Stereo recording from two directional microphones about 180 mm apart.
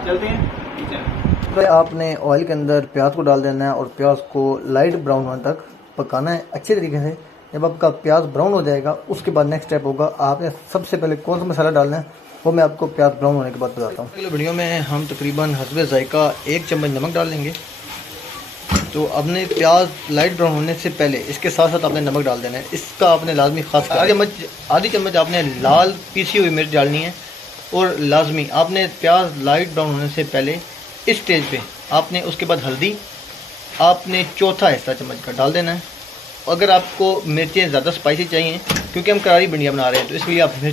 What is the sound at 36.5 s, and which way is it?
A man's voice, 5° right (ahead or behind).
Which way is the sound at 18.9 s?
Centre (ahead or behind).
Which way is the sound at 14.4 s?
5° left (ahead or behind).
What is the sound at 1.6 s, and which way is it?
Speech, 10° left (ahead or behind).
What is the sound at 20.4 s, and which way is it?
A man's voice, centre (ahead or behind).